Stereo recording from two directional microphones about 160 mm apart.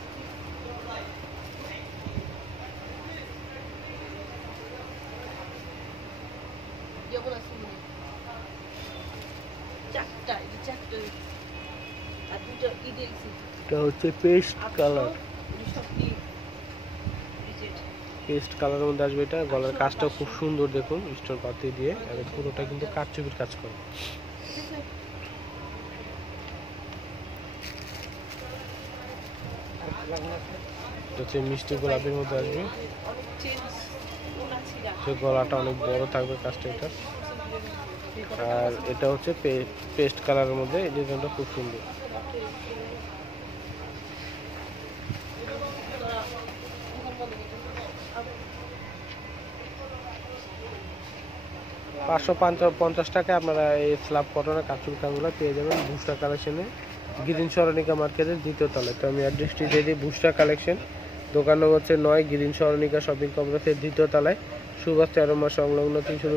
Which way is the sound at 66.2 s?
Centre (ahead or behind).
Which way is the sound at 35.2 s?
5° left (ahead or behind).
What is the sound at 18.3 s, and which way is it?
Speech, 10° left (ahead or behind).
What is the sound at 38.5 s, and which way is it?
Speech, 5° left (ahead or behind).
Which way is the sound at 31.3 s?
10° left (ahead or behind).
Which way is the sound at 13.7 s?
15° left (ahead or behind).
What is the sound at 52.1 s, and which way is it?
Speech, 10° left (ahead or behind).